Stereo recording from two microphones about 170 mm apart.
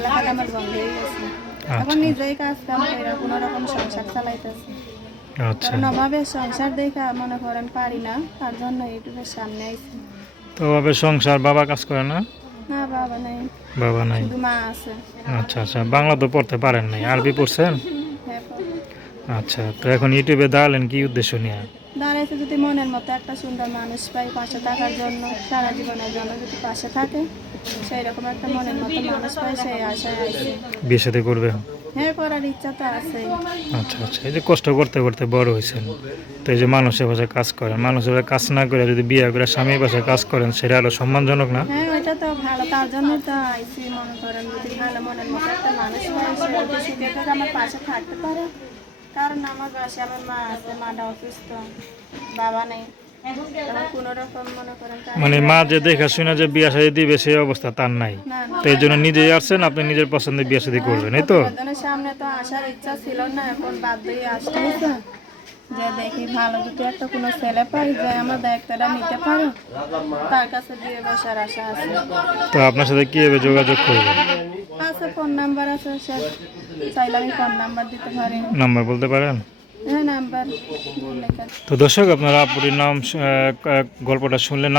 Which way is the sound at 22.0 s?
40° right (ahead or behind).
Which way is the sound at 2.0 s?
45° right (ahead or behind).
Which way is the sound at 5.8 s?
40° right (ahead or behind).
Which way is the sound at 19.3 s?
10° right (ahead or behind).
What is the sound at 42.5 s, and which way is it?
Speech, 35° right (ahead or behind).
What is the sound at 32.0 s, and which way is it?
A woman's voice, 40° right (ahead or behind).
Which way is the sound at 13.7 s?
5° right (ahead or behind).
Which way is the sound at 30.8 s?
15° right (ahead or behind).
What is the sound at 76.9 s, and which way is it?
A woman's voice, 35° right (ahead or behind).